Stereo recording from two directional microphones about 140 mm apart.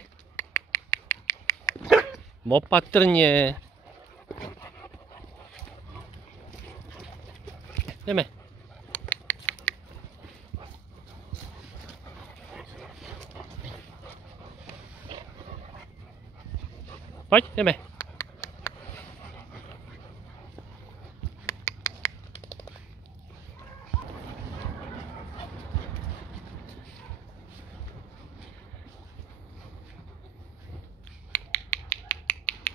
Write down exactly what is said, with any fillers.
못 patrně. Jdeme. Pojď, jdeme.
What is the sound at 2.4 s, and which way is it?
Speech, 15° left (ahead or behind).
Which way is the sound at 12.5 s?
5° right (ahead or behind).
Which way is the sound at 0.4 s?
15° left (ahead or behind).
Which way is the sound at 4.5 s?
20° left (ahead or behind).